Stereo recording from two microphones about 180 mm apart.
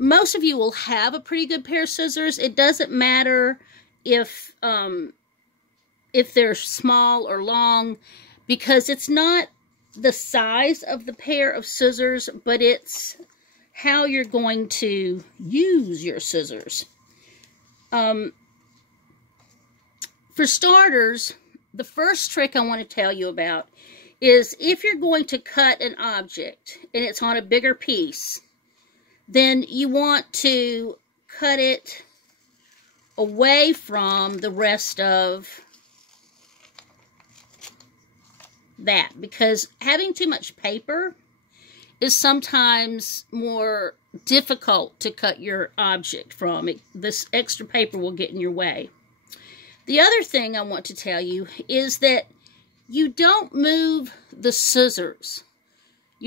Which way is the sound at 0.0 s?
55° left (ahead or behind).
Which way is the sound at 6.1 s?
55° left (ahead or behind).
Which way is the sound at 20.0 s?
50° left (ahead or behind).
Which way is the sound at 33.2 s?
55° left (ahead or behind).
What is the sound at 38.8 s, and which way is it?
Speech, 55° left (ahead or behind).